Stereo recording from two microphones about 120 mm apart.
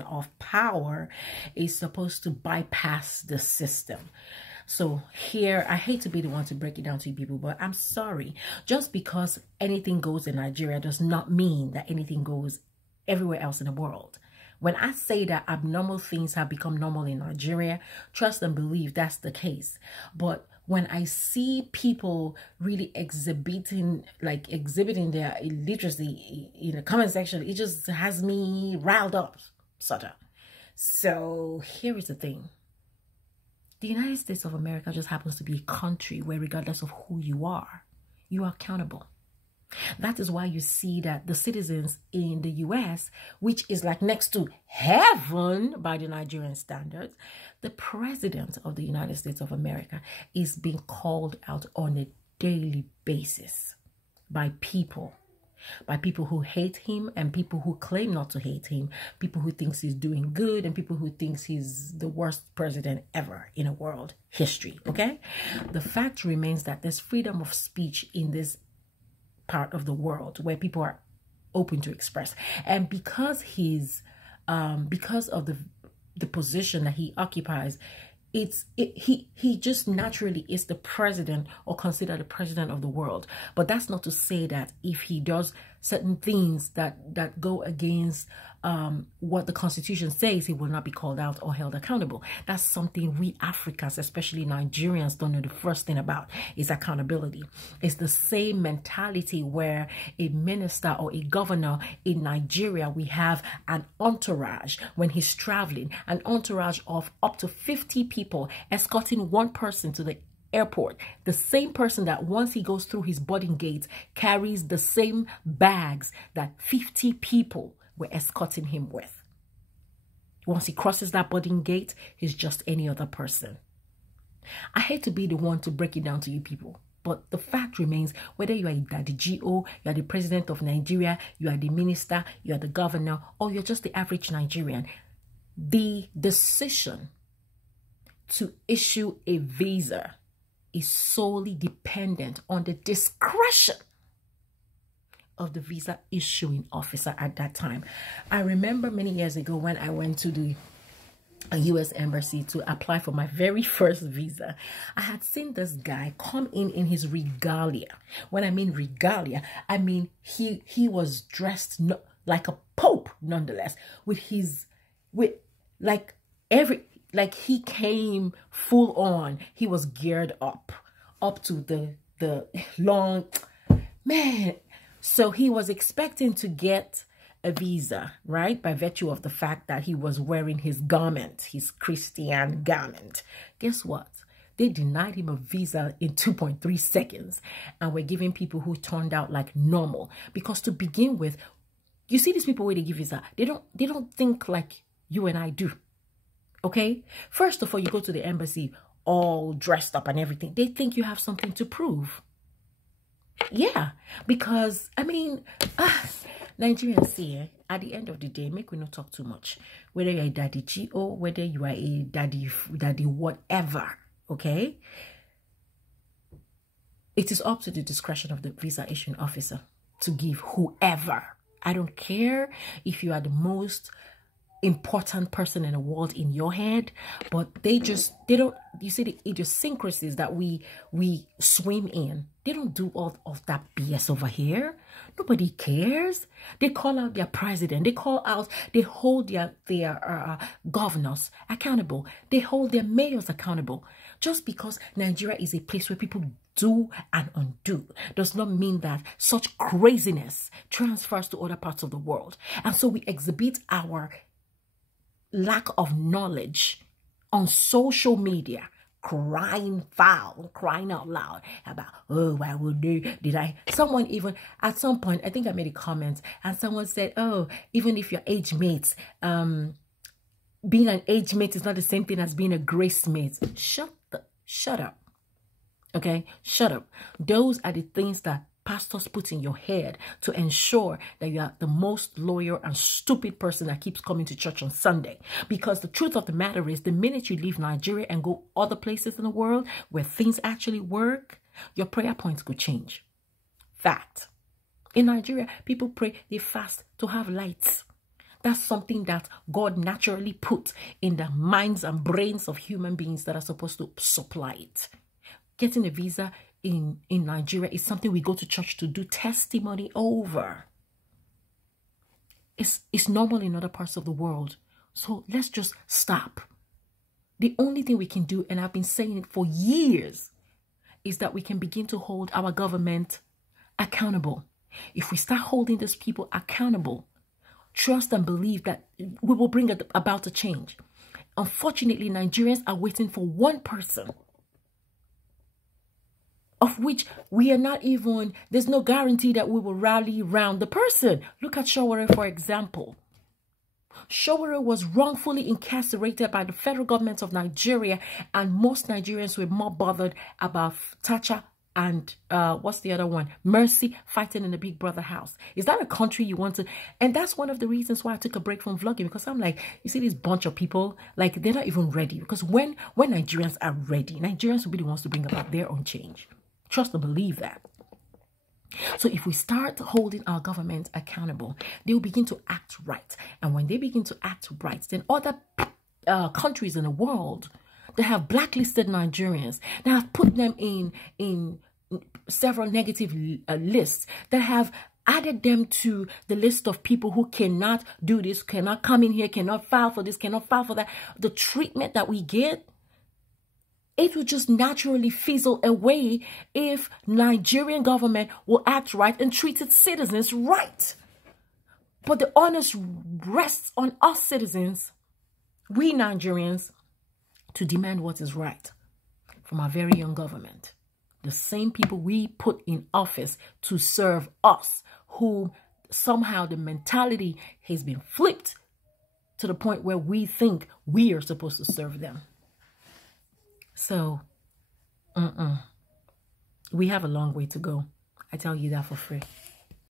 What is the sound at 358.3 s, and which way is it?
A woman's voice, 15° right (ahead or behind).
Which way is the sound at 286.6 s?
15° right (ahead or behind).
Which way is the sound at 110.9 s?
15° right (ahead or behind).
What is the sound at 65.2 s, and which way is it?
Speech, 15° right (ahead or behind).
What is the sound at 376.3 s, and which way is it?
A woman's voice, 15° right (ahead or behind).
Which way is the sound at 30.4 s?
20° right (ahead or behind).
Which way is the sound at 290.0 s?
55° left (ahead or behind).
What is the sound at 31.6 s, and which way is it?
A woman's voice, 25° right (ahead or behind).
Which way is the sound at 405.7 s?
60° left (ahead or behind).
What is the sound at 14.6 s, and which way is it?
Speech, 15° right (ahead or behind).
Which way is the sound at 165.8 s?
15° right (ahead or behind).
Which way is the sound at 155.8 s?
15° right (ahead or behind).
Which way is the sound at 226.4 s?
60° left (ahead or behind).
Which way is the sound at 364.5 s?
15° right (ahead or behind).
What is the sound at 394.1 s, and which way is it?
A woman's voice, 25° right (ahead or behind).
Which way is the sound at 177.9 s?
10° right (ahead or behind).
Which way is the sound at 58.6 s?
15° right (ahead or behind).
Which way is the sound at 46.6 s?
10° right (ahead or behind).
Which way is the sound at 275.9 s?
15° right (ahead or behind).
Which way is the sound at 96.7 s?
15° right (ahead or behind).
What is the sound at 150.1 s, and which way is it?
Speech, 40° right (ahead or behind).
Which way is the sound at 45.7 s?
60° left (ahead or behind).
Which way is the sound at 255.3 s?
20° right (ahead or behind).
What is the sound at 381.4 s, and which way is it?
Speech, 80° left.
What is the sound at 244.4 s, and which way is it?
Speech, 25° right (ahead or behind).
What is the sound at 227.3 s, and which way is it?
Speech, 25° right (ahead or behind).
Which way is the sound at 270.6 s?
20° right (ahead or behind).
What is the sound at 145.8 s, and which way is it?
Speech, 15° right (ahead or behind).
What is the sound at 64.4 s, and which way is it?
Speech, 55° left (ahead or behind).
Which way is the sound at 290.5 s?
10° right (ahead or behind).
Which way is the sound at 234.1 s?
60° left (ahead or behind).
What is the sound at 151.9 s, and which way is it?
Speech, 25° right (ahead or behind).